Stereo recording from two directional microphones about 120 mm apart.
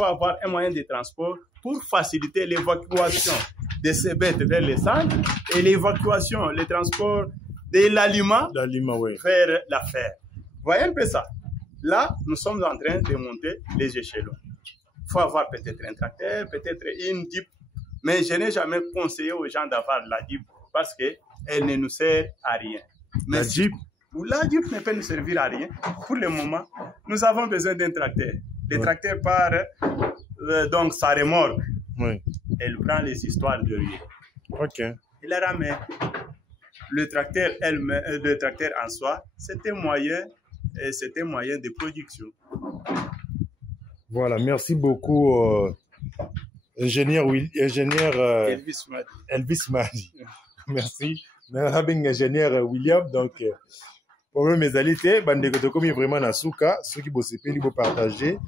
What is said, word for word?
avoir un moyen de transport pour faciliter l'évacuation de ces bêtes vers les centres et l'évacuation, le transport de l'aliment oui. vers la ferme. Voyez un peu ça. Là, nous sommes en train de monter les échelons. Il faut avoir peut-être un tracteur, peut-être une D I P, mais je n'ai jamais conseillé aux gens d'avoir la D I P parce qu'elle ne nous sert à rien. Mais la D I P La D I P ne peut nous servir à rien. Pour le moment, nous avons besoin d'un tracteur. Le ouais. tracteur part, euh, donc ça remorque. Oui. Elle prend les histoires de riz. Ok. Il la ramène. Le tracteur, elle, le tracteur en soi, c'était moyen, c'était moyen de production. Voilà, merci beaucoup, euh, ingénieur, Will, ingénieur euh, Elvis Madi. Elvis Madi. Merci. Ingénieur William, donc. Euh, Problème mes alités, bande de comme vraiment na souka, ceux qui bossent pas, ils vont partager.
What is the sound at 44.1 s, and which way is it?
Speech, 15° left (ahead or behind).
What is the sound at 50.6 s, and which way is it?
Speech, 20° left (ahead or behind).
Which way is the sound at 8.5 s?
50° left (ahead or behind).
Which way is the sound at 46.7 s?
5° left (ahead or behind).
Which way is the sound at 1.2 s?
5° right (ahead or behind).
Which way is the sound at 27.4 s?
20° right (ahead or behind).